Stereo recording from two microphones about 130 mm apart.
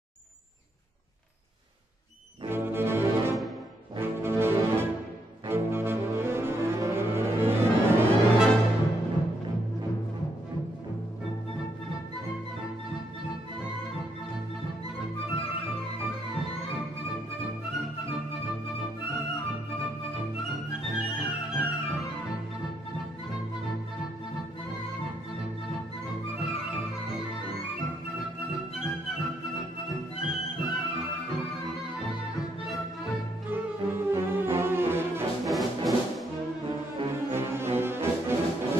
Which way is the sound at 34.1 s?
20° right (ahead or behind).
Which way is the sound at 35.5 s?
Centre (ahead or behind).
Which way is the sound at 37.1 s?
20° right (ahead or behind).